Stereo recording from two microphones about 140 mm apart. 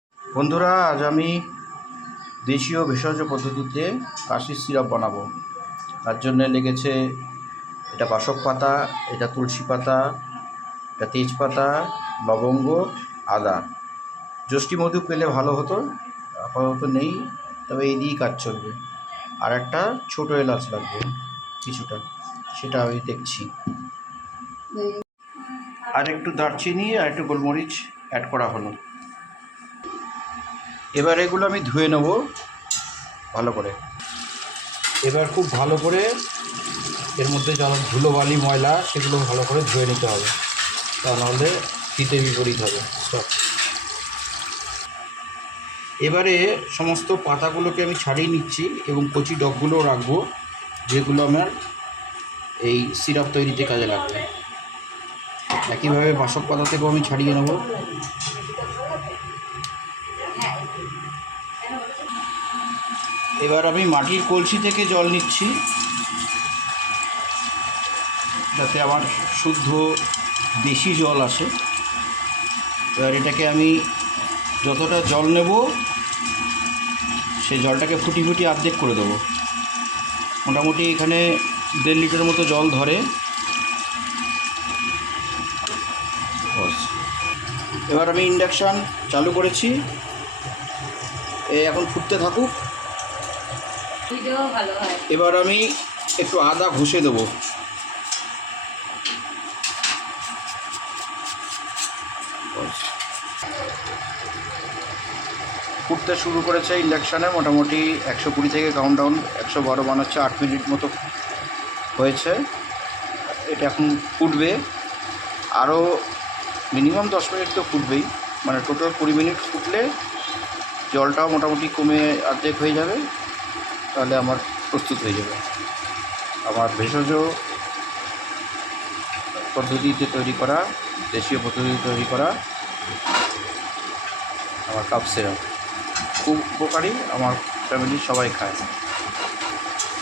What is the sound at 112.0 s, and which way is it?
Speech, 5° right (ahead or behind).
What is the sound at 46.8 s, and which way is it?
Speech, 70° right (ahead or behind).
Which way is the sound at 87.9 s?
45° left (ahead or behind).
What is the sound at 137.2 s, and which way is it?
Speech, 5° right (ahead or behind).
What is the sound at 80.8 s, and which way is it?
Speech, 65° right (ahead or behind).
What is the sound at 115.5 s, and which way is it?
Speech, centre (ahead or behind).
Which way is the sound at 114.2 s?
Centre (ahead or behind).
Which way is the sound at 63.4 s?
60° right (ahead or behind).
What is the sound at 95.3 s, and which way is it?
Speech, 55° left (ahead or behind).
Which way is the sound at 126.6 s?
Centre (ahead or behind).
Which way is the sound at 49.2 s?
65° right (ahead or behind).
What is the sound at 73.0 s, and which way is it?
Speech, 70° right (ahead or behind).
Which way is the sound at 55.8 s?
70° right (ahead or behind).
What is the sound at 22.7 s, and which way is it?
Speech, centre (ahead or behind).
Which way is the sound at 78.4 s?
65° right (ahead or behind).